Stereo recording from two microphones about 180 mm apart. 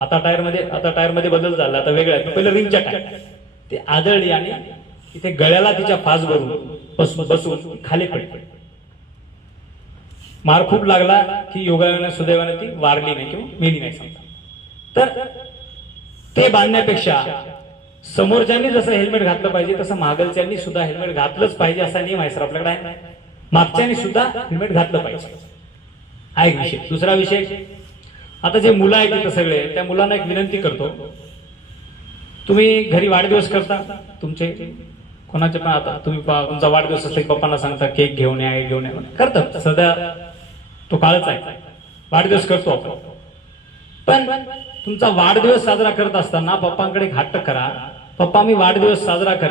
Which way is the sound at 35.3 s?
30° left (ahead or behind).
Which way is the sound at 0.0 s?
30° left (ahead or behind).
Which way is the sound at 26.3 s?
40° left (ahead or behind).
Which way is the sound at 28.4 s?
40° left (ahead or behind).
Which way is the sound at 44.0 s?
35° left (ahead or behind).